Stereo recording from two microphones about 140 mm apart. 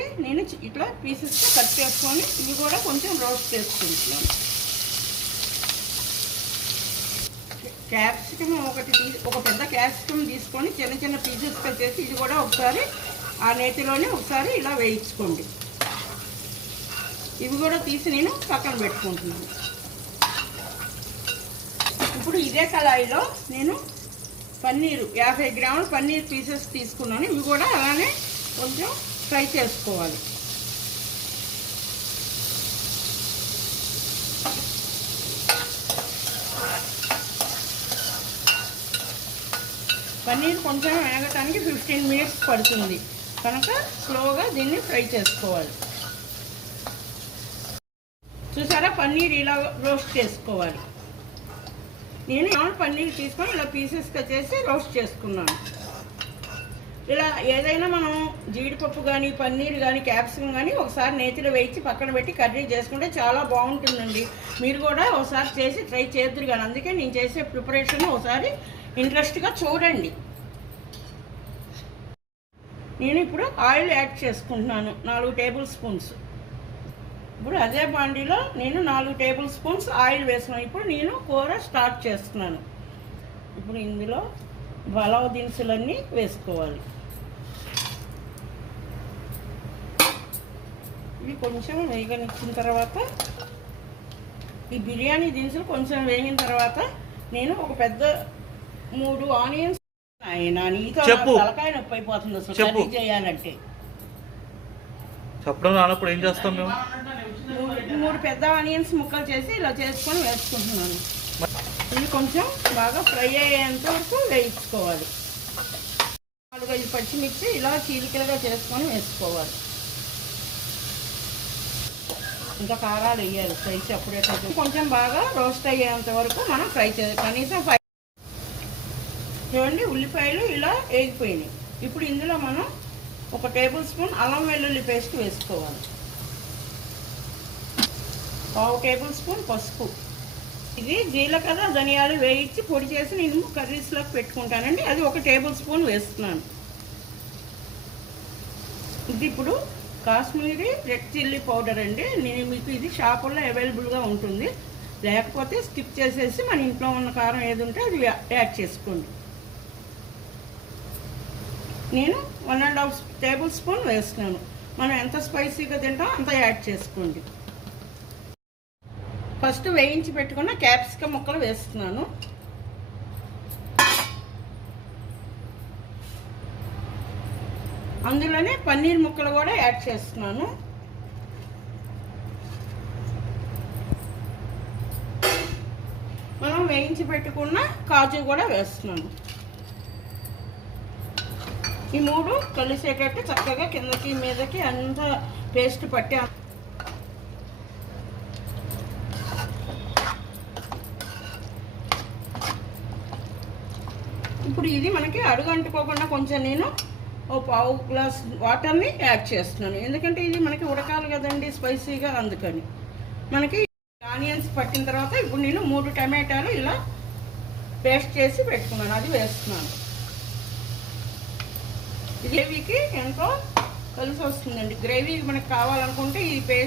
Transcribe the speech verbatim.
నేను ఇట్లా పీసెస్గా కట్ చేసుకొని ఇవి కూడా కొంచెం రోస్ట్ చేసుకుంటున్నాను. క్యాప్సికమ్ ఒకటి ఒక పెద్ద క్యాప్సికమ్ తీసుకొని చిన్న చిన్న పీసెస్గా చేసి ఇది కూడా ఒకసారి ఆ నేతిలోనే ఒకసారి ఇలా వేయించుకోండి. ఇవి కూడా తీసి నేను పక్కన పెట్టుకుంటున్నాను. ఇప్పుడు ఇదే కళాయిలో నేను పన్నీరు యాభై గ్రాముల పన్నీర్ పీసెస్ తీసుకున్నాను. ఇవి కూడా అలానే కొంచెం ఫ్రై చేసుకోవాలి. పన్నీర్ కొంచెం వేగటానికి ఫిఫ్టీన్ మినిట్స్ పడుతుంది కనుక స్లోగా దీన్ని ఫ్రై చేసుకోవాలి. చూసారా, పన్నీర్ ఇలా రోస్ట్ చేసుకోవాలి. నేను పన్నీర్ తీసుకొని ఇలా పీసెస్గా చేసి రోస్ట్ చేసుకున్నాను. ఇలా ఏదైనా మనం జీడిపప్పు కానీ పన్నీర్ కానీ క్యాప్సికమ్ కానీ ఒకసారి నేతిలో వేయించి పక్కన పెట్టి కర్రీ చేసుకుంటే చాలా బాగుంటుందండి. మీరు కూడా ఒకసారి చేసి ట్రై చేద్దరు కానీ, అందుకే నేను చేసే ప్రిపరేషన్ ఒకసారి ఇంట్రెస్ట్గా చూడండి. నేను ఇప్పుడు ఆయిల్ యాడ్ చేసుకుంటున్నాను, నాలుగు టేబుల్ స్పూన్స్. ఇప్పుడు అదే బాండీలో నేను నాలుగు టేబుల్ స్పూన్స్ ఆయిల్ వేసుకున్నాను. ఇప్పుడు నేను కూర స్టార్ట్ చేస్తున్నాను. ఇప్పుడు ఇందులో పలావ్ దినుసులన్నీ వేసుకోవాలి. ఇవి కొంచెం వేగనిచ్చిన తర్వాత ఈ బిర్యానీ దినుసులు కొంచెం వేగిన తర్వాత నేను ఒక పెద్ద మూడు ఆనియన్స్, నా నీతో తలకాయ నొప్పి అయిపోతుంది అసలు కర్రీ చేయాలంటే. చెప్పడం రానప్పుడు ఏం చేస్తాం మేము? మూడు పెద్ద ఆనియన్స్ ముక్కలు చేసి ఇలా చేసుకొని వేసుకుంటున్నాను. ఇవి కొంచెం బాగా ఫ్రై అయ్యేంత వరకు వేయించుకోవాలి. నాలుగు ఐదు పచ్చిమిర్చి ఇలా చీలికలుగా చేసుకొని వేసుకోవాలి. ఇంకా కారాలు వేయాలి ఫ్రై అప్పుడే కొంచెం బాగా రోస్ట్ అయ్యేంత వరకు మనం ఫ్రై చేయాలి. కనీసం ఫ్రై చూడండి, ఉల్లిపాయలు ఇలా వేగిపోయినాయి. ఇప్పుడు ఇందులో మనం ఒక టేబుల్ స్పూన్ అల్లం వెల్లుల్లి పేస్ట్ వేసుకోవాలి. పావు టేబుల్ స్పూన్ పసుపు. ఇది జీలకర్ర ధనియాలు వేయించి పొడి చేసి నేను కర్రీస్లోకి పెట్టుకుంటానండి. అది ఒక టేబుల్ స్పూన్ వేస్తున్నాను. ఇది ఇప్పుడు కాశ్మీరీ రెడ్ చిల్లీ పౌడర్ అండి. నేను మీకు ఇది షాపుల్లో అవైలబుల్గా ఉంటుంది, లేకపోతే స్కిప్ చేసేసి మన ఇంట్లో ఉన్న కారం ఏది ఉంటే అది యాడ్ చేసుకోండి. నేను one and half table spoon వేస్తున్నాను. మనం ఎంత స్పైసీగా తింటామో అంత యాడ్ చేసుకోండి. ఫస్ట్ వేయించి పెట్టుకున్న క్యాప్సికమ్ ముక్కలు వేస్తున్నాను. అందులోనే పన్నీర్ ముక్కలు కూడా యాడ్ చేస్తున్నాను. మనం వేయించి పెట్టుకున్న కాజు కూడా వేస్తున్నాను. ఈ మూడు కలిసేటట్టు చక్కగా కిందకి మీదకి అంత పేస్ట్ పట్టి ఇప్పుడు ఇది మనకి అడుగు అంటుకోకుండా కొంచెం నేను ఓ పావు గ్లాస్ వాటర్ని యాడ్ చేస్తున్నాను. ఎందుకంటే ఇది మనకి ఉడకాలి కదండి స్పైసీగా, అందుకని. మనకి ఆనియన్స్ పట్టిన తర్వాత ఇప్పుడు నేను మూడు టమాటాలు ఇలా పేస్ట్ చేసి పెట్టుకున్నాను, అది వేస్తున్నాను. గ్రేవీకి ఎంతో కలిసి వస్తుందండి. గ్రేవీ మనకు కావాలనుకుంటే ఈ పేస్ట్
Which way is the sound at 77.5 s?
55° right (ahead or behind).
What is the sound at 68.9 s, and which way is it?
A woman's voice, 55° right (ahead or behind).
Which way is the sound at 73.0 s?
60° right (ahead or behind).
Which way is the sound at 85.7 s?
65° right (ahead or behind).